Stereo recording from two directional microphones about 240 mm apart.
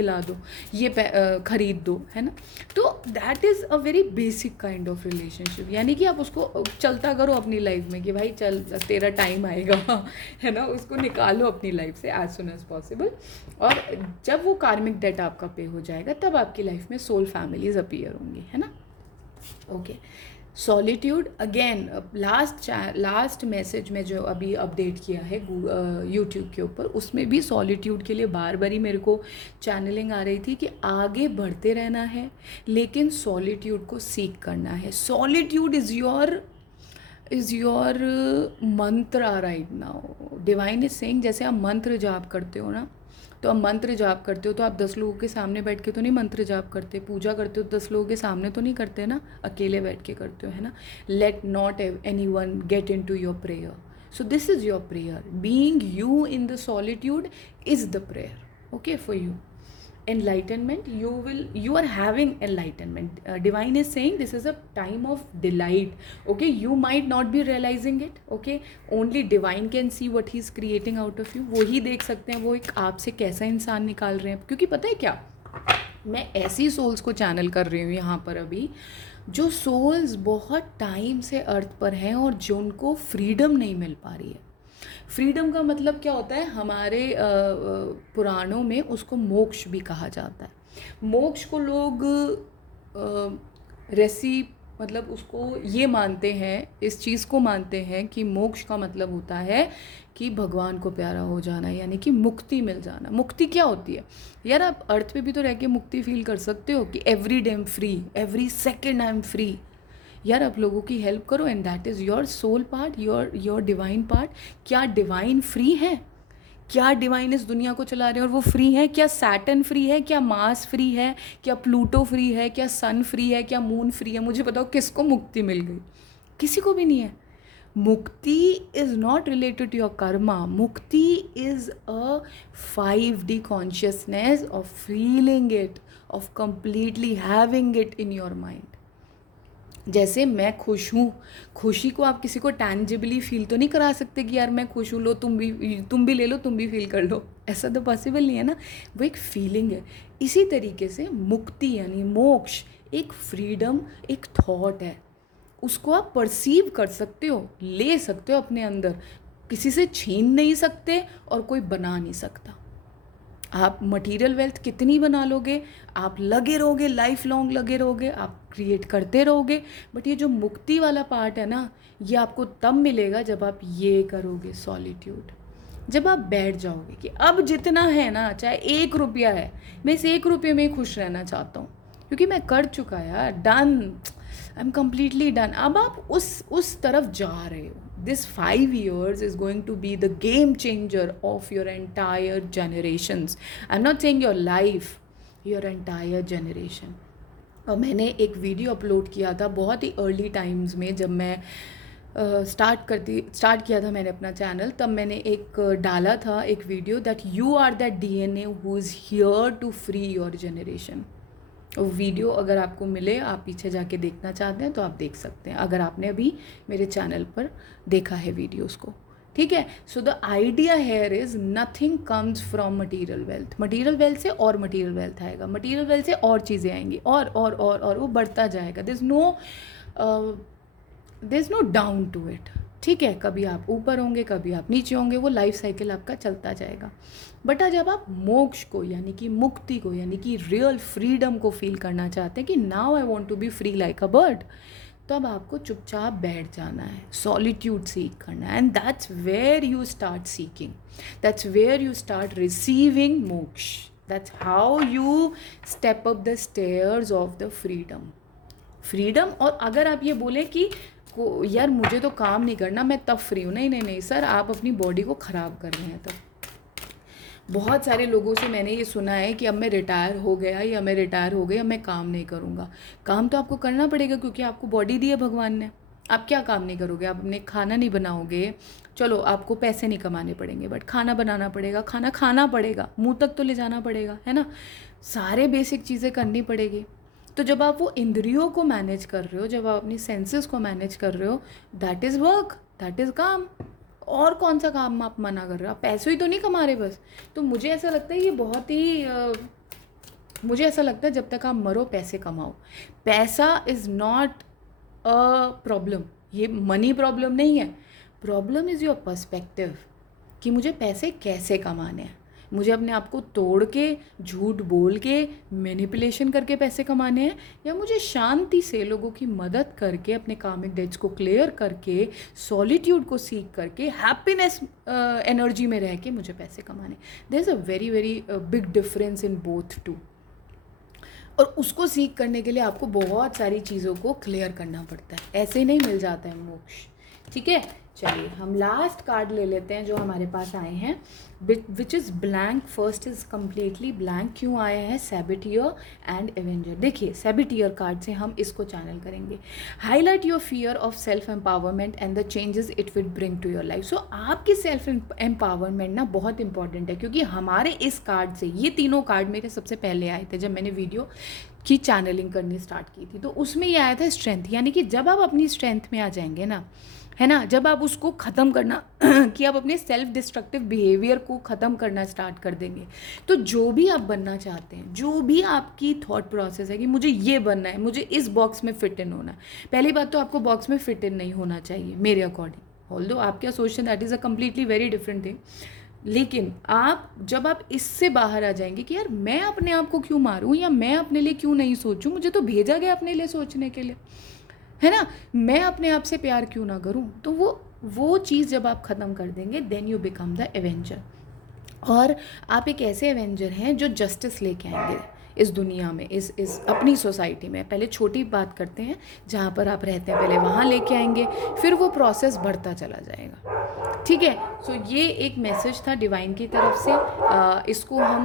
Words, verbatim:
दिला दो, ये ख़रीद दो, है ना। तो that is a very basic kind of relationship, यानी कि आप उसको चलता करो अपनी लाइफ में कि भाई चल तेरा टाइम आएगा, है ना, उसको निकालो अपनी लाइफ से एज सुन एज पॉसिबल। और जब वो कार्मिक डेट आपका पे हो जाएगा तब आपकी लाइफ में सोल फैमिलीज अपीयर होंगी, है ना। Okay, solitude again last last message में जो अभी अपडेट किया है यूट्यूब के ऊपर, उसमें भी सॉलिट्यूड के लिए बार बार ही मेरे को चैनलिंग आ रही थी कि आगे बढ़ते रहना है लेकिन सॉलिट्यूड को सीख करना है। Solitude is your is your मंत्र right now. Divine is saying जैसे आप मंत्र जाप करते हो ना, तो आप मंत्र जाप करते हो तो आप दस लोगों के सामने बैठ के तो नहीं मंत्र जाप करते, पूजा करते हो तो दस लोगों के सामने तो नहीं करते ना, अकेले बैठ के करते हो, है ना। Let not any one get in to your prayer, so this is your prayer, being you in the solitude is the prayer, okay, for you. Enlightenment, you will you are having enlightenment. uh, divine is saying this is a time of delight, okay. You might not be realizing it, okay. Only divine can see what he is creating out of you. वो ही देख सकते हैं वो एक आपसे कैसा इंसान निकाल रहे हैं। क्योंकि पता है क्या, मैं ऐसी सोल्स को चैनल कर रही हूँ यहाँ पर अभी, जो सोल्स बहुत टाइम से अर्थ पर हैं और जो उनको फ्रीडम नहीं मिल पा रही है। फ्रीडम का मतलब क्या होता है, हमारे पुराणों में उसको मोक्ष भी कहा जाता है। मोक्ष को लोग रेसी मतलब उसको ये मानते हैं, इस चीज़ को मानते हैं कि मोक्ष का मतलब होता है कि भगवान को प्यारा हो जाना, यानी कि मुक्ति मिल जाना। मुक्ति क्या होती है यार, आप अर्थ पे भी तो रह के मुक्ति फील कर सकते हो कि every day I am free, every second I am free. यार आप लोगों की हेल्प करो and that is your soul part, your your divine part. क्या डिवाइन फ्री है? क्या डिवाइन इस दुनिया को चला रहे हैं और वो फ्री है? क्या सैटर्न फ्री है? क्या मार्स फ्री है? क्या प्लूटो फ्री है? क्या सन फ्री है? क्या मून फ्री है? मुझे बताओ किसको मुक्ति मिल गई? किसी को भी नहीं है। मुक्ति is not related to your Karma. मुक्ति is a five D consciousness of feeling it, of completely having it in your mind. जैसे मैं खुश हूँ, खुशी को आप किसी को टैंजिबली फील तो नहीं करा सकते कि यार मैं खुश हूँ, लो तुम भी तुम भी ले लो, तुम भी फील कर लो, ऐसा तो पॉसिबल नहीं है ना। वो एक फीलिंग है। इसी तरीके से मुक्ति यानी मोक्ष एक फ्रीडम, एक थॉट है। उसको आप परसीव कर सकते हो, ले सकते हो अपने अंदर, किसी से छीन नहीं सकते और कोई बना नहीं सकता। आप मटेरियल वेल्थ कितनी बना लोगे, आप लगे रहोगे, लाइफ लॉन्ग लगे रहोगे, आप क्रिएट करते रहोगे, बट ये जो मुक्ति वाला पार्ट है ना, ये आपको तब मिलेगा जब आप ये करोगे सॉलिट्यूड। जब आप बैठ जाओगे कि अब जितना है ना, चाहे एक रुपया है, मैं इस एक रुपये में ही खुश रहना चाहता हूँ क्योंकि मैं कर चुका यार, done, I am completely done. अब आप उस उस तरफ जा रहे हो। This five years is going to be the game changer of your entire generations. I'm not saying your life, your entire generation. और मैंने एक वीडियो अपलोड किया था बहुत ही अर्ली टाइम्स में, जब मैं स्टार्ट uh, करती स्टार्ट किया था मैंने अपना चैनल, तब मैंने एक uh, डाला था एक video that you are that D N A who is here to free your generation. Video अगर आपको मिले, आप पीछे जाके देखना चाहते हैं तो आप देख सकते हैं, अगर आपने अभी मेरे चैनल पर देखा है वीडियोस को, ठीक है। So the idea here is nothing comes from material wealth. Material wealth से और मटीरियल वेल्थ आएगा, मटीरियल वेल्थ से और चीज़ें आएंगी और और और और वो बढ़ता जाएगा। There is no there is no down to it, ठीक है। कभी आप ऊपर होंगे, कभी आप नीचे होंगे, वो लाइफ साइकिल आपका चलता जाएगा। बट आज जब आप मोक्ष को यानी कि मुक्ति को यानी कि रियल फ्रीडम को फील करना चाहते हैं कि now I want to be free like a bird, तो अब आपको चुपचाप बैठ जाना है, सॉलिट्यूड सीख करना है, and that's where you start seeking, that's where you start receiving मोक्ष, that's how you step up the stairs of the freedom freedom और अगर आप ये बोले कि यार मुझे तो काम नहीं करना, मैं तब फ्री हूँ, नहीं नहीं नहीं सर, आप अपनी बॉडी को ख़राब कर रहे हैं। तब बहुत सारे लोगों से मैंने ये सुना है कि अब मैं रिटायर हो गया या मैं रिटायर हो गई, अब मैं काम नहीं करूँगा। काम तो आपको करना पड़ेगा क्योंकि आपको बॉडी दी है भगवान ने। आप क्या काम नहीं करोगे? आप अपने खाना नहीं बनाओगे, चलो आपको पैसे नहीं कमाने पड़ेंगे, बट खाना बनाना पड़ेगा, खाना खाना पड़ेगा, मुँह तक तो ले जाना पड़ेगा, है ना, सारे बेसिक चीज़ें करनी पड़ेगी। तो जब आप वो इंद्रियों को मैनेज कर रहे हो, जब आप अपनी सेंसेस को मैनेज कर रहे हो, that is work, that is काम। और कौन सा काम आप मना कर रहे हो? आप पैसे ही तो नहीं कमा रहे बस। तो मुझे ऐसा लगता है ये बहुत ही आ, मुझे ऐसा लगता है जब तक आप मरो पैसे कमाओ। पैसा इज़ नॉट अ प्रॉब्लम, ये मनी प्रॉब्लम नहीं है। प्रॉब्लम इज़ योर पर्सपेक्टिव कि मुझे पैसे कैसे कमाने हैं। मुझे अपने आप को तोड़ के, झूठ बोल के, मैनिपुलेशन करके पैसे कमाने हैं, या मुझे शांति से लोगों की मदद करके, अपने कार्मिक डेट्स को क्लियर करके, सॉलिट्यूड को सीख करके, हैप्पीनेस एनर्जी में रह के मुझे पैसे कमाने। There is a very very big difference in both to. और उसको सीख करने के लिए आपको बहुत सारी चीज़ों को क्लियर करना पड़ता है, ऐसे ही नहीं मिल जाता है मोक्ष, ठीक है। चलिए हम लास्ट कार्ड ले लेते हैं जो हमारे पास आए हैं, which is blank. First is completely blank. क्यों आए हैं? सैबिटियर एंड एवेंजर। देखिए सैबिटियर कार्ड से हम इसको चैनल करेंगे। Highlight your fear of self empowerment and the changes it will bring to your life. सो आपकी सेल्फ एम्पावरमेंट ना बहुत इंपॉर्टेंट है, क्योंकि हमारे इस कार्ड से, ये तीनों कार्ड मेरे सबसे पहले आए थे जब मैंने वीडियो की चैनलिंग करनी स्टार्ट की थी, तो उसमें ये आया था स्ट्रेंथ। यानी कि जब आप अपनी स्ट्रेंथ में आ जाएंगे ना, है ना, जब आप उसको ख़त्म करना कि आप अपने सेल्फ डिस्ट्रक्टिव बिहेवियर को ख़त्म करना स्टार्ट कर देंगे, तो जो भी आप बनना चाहते हैं, जो भी आपकी थॉट प्रोसेस है कि मुझे ये बनना है, मुझे इस बॉक्स में फिट इन होना है, पहली बात तो आपको बॉक्स में फिट इन नहीं होना चाहिए मेरे अकॉर्डिंग। ऑल्दो आप क्या सोचते हैं that is a completely very different thing, लेकिन आप जब आप इससे बाहर आ जाएंगे कि यार मैं अपने आप को क्यों मारूं, या मैं अपने लिए क्यों नहीं सोचूं, मुझे तो भेजा गया अपने लिए सोचने के लिए, है ना, मैं अपने आप से प्यार क्यों ना करूं, तो वो वो चीज़ जब आप ख़त्म कर देंगे, then you become the Avenger. और आप एक ऐसे एवेंजर हैं जो जस्टिस लेके आएंगे इस दुनिया में, इस इस अपनी सोसाइटी में। पहले छोटी बात करते हैं जहाँ पर आप रहते हैं, पहले वहाँ लेके आएंगे, फिर वो प्रोसेस बढ़ता चला जाएगा, ठीक है। सो so, ये एक मैसेज था डिवाइन की तरफ से। आ, इसको हम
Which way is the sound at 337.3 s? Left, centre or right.
Left.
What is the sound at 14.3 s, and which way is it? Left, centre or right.
A woman's voice, left.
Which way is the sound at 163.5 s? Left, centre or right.
Left.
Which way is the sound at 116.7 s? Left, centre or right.
Left.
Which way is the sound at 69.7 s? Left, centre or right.
Left.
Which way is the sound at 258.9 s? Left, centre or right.
Left.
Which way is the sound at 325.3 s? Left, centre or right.
Left.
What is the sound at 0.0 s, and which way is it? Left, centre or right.
A woman's voice, left.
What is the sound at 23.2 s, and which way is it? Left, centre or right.
A woman's voice, left.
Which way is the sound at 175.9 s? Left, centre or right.
Left.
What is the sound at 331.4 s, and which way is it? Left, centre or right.
A woman's voice, left.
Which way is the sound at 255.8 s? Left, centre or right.
Left.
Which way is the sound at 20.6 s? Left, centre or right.
Left.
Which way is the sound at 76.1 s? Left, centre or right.
Left.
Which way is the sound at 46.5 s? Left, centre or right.
Left.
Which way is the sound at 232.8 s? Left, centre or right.
Left.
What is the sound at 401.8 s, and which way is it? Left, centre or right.
A woman's voice, left.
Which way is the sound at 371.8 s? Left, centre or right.
Left.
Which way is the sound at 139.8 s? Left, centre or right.
Left.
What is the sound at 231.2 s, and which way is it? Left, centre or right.
A woman's voice, left.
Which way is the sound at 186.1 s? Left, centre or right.
Left.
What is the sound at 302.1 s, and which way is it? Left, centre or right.
Speech, left.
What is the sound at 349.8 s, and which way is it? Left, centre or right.
A woman's voice, left.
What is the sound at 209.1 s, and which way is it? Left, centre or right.
A woman's voice, left.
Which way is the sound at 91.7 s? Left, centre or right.
Left.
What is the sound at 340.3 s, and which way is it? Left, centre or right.
A woman's voice, left.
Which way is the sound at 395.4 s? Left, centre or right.
Left.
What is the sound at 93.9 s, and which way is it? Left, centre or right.
Speech, left.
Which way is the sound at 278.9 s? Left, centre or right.
Left.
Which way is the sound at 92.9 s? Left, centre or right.
Left.